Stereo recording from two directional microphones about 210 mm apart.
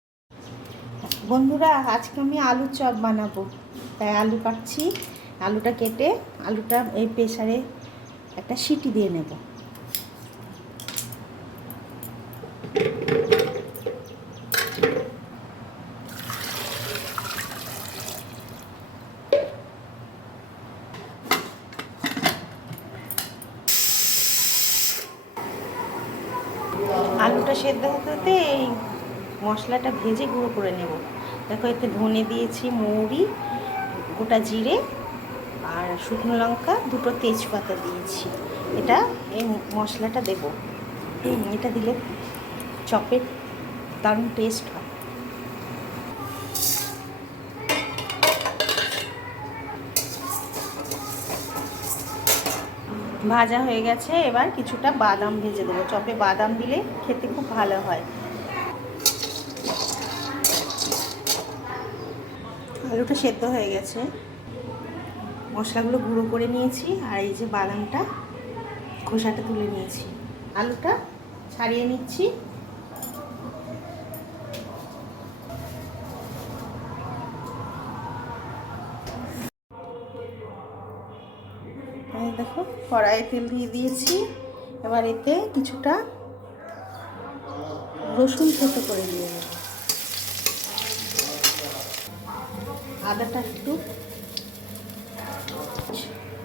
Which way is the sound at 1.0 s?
15° right (ahead or behind).